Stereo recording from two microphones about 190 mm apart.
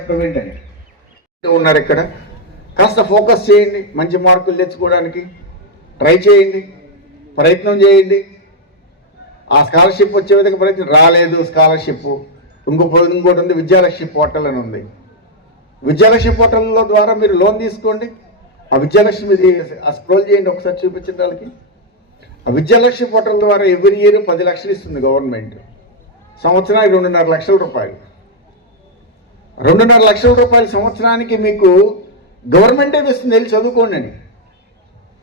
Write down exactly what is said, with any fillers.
వింటండి ఉన్నారు ఇక్కడ, కాస్త ఫోకస్ చేయండి, మంచి మార్కులు తెచ్చుకోవడానికి ట్రై చేయండి, ప్రయత్నం చేయండి. ఆ స్కాలర్షిప్ వచ్చే విధంగా ప్రయత్నం రాలేదు. స్కాలర్షిప్ ఇంకో ఇంకోటి ఉంది, విద్యాలక్ష్మి పోర్టల్ అని ఉంది. విద్యాలక్ష్మి పోర్టల్లో ద్వారా మీరు లోన్ తీసుకోండి. ఆ విద్యాలక్ష్మి స్క్రోల్ చేయండి, ఒకసారి చూపించండి వాళ్ళకి. ఆ విద్యాలక్ష్మి పోర్టల్ ద్వారా ఎవ్రీ ఇయర్ పది లక్షలు ఇస్తుంది గవర్నమెంట్. సంవత్సరానికి రెండున్నర లక్షల రూపాయలు రెండున్నర లక్షల రూపాయలు సంవత్సరానికి మీకు గవర్నమెంటే ఇస్తుంది, వెళ్ళి చదువుకోండి అని.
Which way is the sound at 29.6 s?
60° left (ahead or behind).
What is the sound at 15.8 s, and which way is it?
A man's voice, 60° left (ahead or behind).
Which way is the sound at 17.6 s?
60° left (ahead or behind).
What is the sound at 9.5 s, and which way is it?
A man's voice, 60° left (ahead or behind).